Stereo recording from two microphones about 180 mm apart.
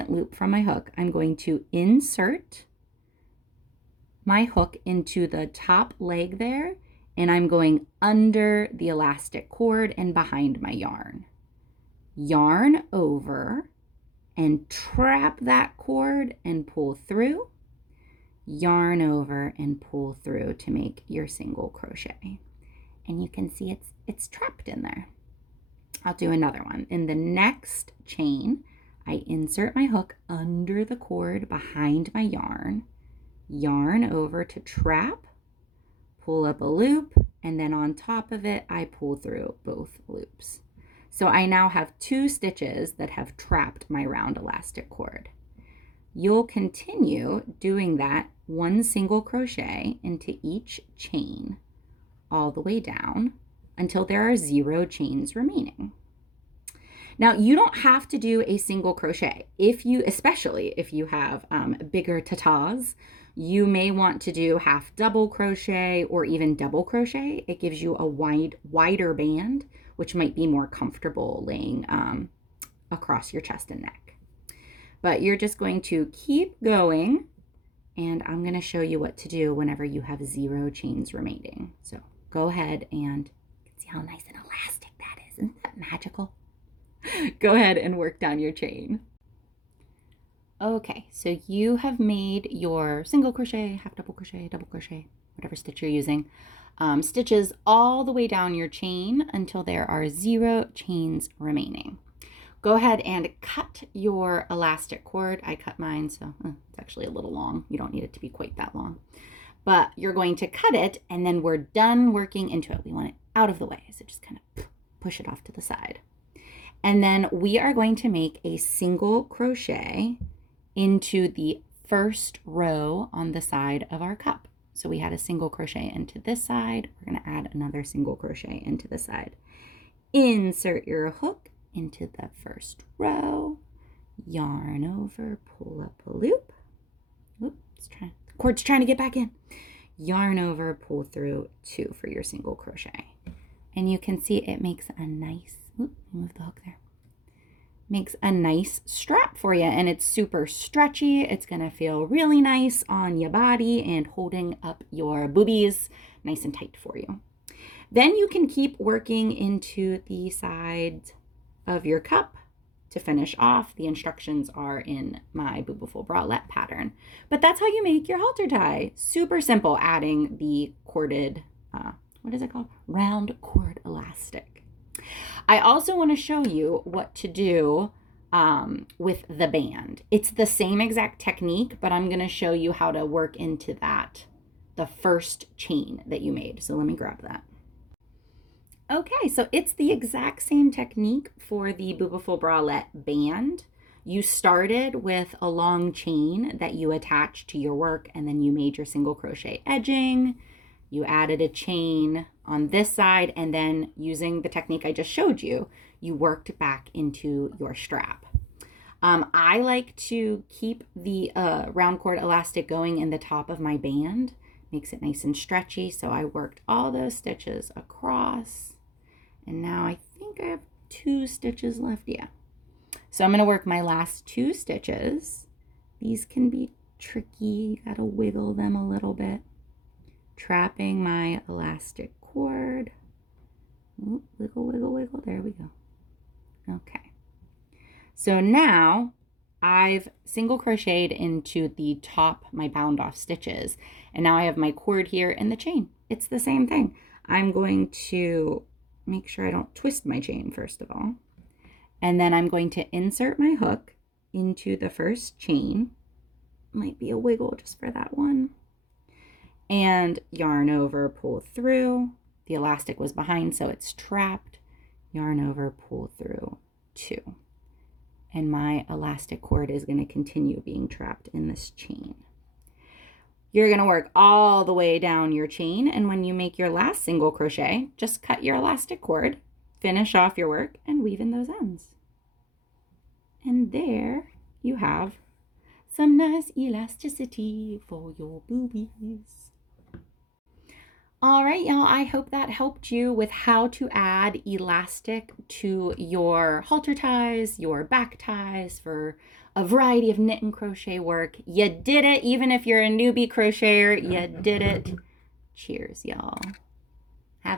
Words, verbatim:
loop from my hook, I'm going to insert my hook into the top leg there, and I'm going under the elastic cord and behind my yarn. Yarn over and trap that cord and pull through. Yarn over and pull through to make your single crochet. And you can see it's it's trapped in there. I'll do another one. In the next chain, I insert my hook under the cord behind my yarn, yarn over to trap, pull up a loop, and then on top of it, I pull through both loops. So I now have two stitches that have trapped my round elastic cord. You'll continue doing that one single crochet into each chain all the way down until there are zero chains remaining. Now, you don't have to do a single crochet. If you, especially if you have um, bigger tatas, you may want to do half double crochet or even double crochet. It gives you a wide, wider band, which might be more comfortable laying um, across your chest and neck. But you're just going to keep going, and I'm going to show you what to do whenever you have zero chains remaining. So go ahead and see how nice and elastic that is. Isn't that magical? Go ahead and work down your chain. Okay, so you have made your single crochet, half double crochet, double crochet, whatever stitch you're using, um, stitches all the way down your chain until there are zero chains remaining. Go ahead and cut your elastic cord. I cut mine, so uh, it's actually a little long. You don't need it to be quite that long. But you're going to cut it, and then we're done working into it. We want it out of the way, so just kind of push it off to the side. And then we are going to make a single crochet into the first row on the side of our cup. So we had a single crochet into this side. We're going to add another single crochet into the side. Insert your hook into the first row, yarn over, pull up a loop. Oops, try, the cord's trying to get back in. Yarn over, pull through two for your single crochet. And you can see it makes a nice, oops, move the hook there. Makes a nice strap for you, and it's super stretchy. It's gonna feel really nice on your body and holding up your boobies nice and tight for you. Then you can keep working into the sides of your cup To finish off, the instructions are in my Boobaful bralette pattern. But that's how you make your halter tie. Super simple, adding the corded, uh, what is it called? Round cord elastic. I also want to show you what to do um, with the band. It's the same exact technique, but I'm going to show you how to work into that, the first chain that you made. So let me grab that. Okay, so it's the exact same technique for the Boobaful bralette band. You started with a long chain that you attached to your work, and then you made your single crochet edging. You added a chain on this side, and then using the technique I just showed you, you worked back into your strap. Um, I like to keep the uh, round cord elastic going in the top of my band. Makes it nice and stretchy, so I worked all those stitches across. And now I think I have two stitches left. Yeah. So I'm going to work my last two stitches. These can be tricky. You got to wiggle them a little bit. Trapping my elastic cord. Ooh, wiggle, wiggle, wiggle. There we go. Okay. So now I've single crocheted into the top, my bound off stitches. And now I have my cord here and the chain. It's the same thing. I'm going to make sure I don't twist my chain first of all. And then I'm going to insert my hook into the first chain. Might be a wiggle just for that one. And yarn over, pull through. The elastic was behind, so it's trapped. Yarn over, pull through two. And my elastic cord is going to continue being trapped in this chain. You're going to work all the way down your chain, and when you make your last single crochet, just cut your elastic cord, finish off your work, and weave in those ends. And there you have some nice elasticity for your boobies. All right, y'all, I hope that helped you with how to add elastic to your halter ties, your back ties for a variety of knit and crochet work. You did it. Even if you're a newbie crocheter, you did it. Cheers, y'all.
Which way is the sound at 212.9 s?
45° right (ahead or behind).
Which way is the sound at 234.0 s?
50° right (ahead or behind).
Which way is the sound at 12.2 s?
55° right (ahead or behind).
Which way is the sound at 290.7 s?
50° right (ahead or behind).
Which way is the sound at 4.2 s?
55° right (ahead or behind).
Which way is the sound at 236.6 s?
50° right (ahead or behind).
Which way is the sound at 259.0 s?
50° right (ahead or behind).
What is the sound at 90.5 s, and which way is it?
A woman's voice, 40° right (ahead or behind).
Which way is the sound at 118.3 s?
50° right (ahead or behind).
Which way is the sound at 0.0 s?
60° right (ahead or behind).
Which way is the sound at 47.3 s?
55° right (ahead or behind).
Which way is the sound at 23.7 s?
55° right (ahead or behind).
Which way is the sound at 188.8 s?
50° right (ahead or behind).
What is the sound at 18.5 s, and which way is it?
Speech, 55° right (ahead or behind).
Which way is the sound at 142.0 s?
55° right (ahead or behind).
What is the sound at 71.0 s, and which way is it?
Speech, 55° right (ahead or behind).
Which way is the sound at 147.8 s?
45° right (ahead or behind).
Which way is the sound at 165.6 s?
40° right (ahead or behind).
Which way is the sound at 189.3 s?
50° right (ahead or behind).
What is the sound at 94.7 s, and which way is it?
Speech, 50° right (ahead or behind).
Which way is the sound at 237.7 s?
50° right (ahead or behind).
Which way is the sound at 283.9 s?
50° right (ahead or behind).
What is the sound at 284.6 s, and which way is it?
A woman's voice, 50° right (ahead or behind).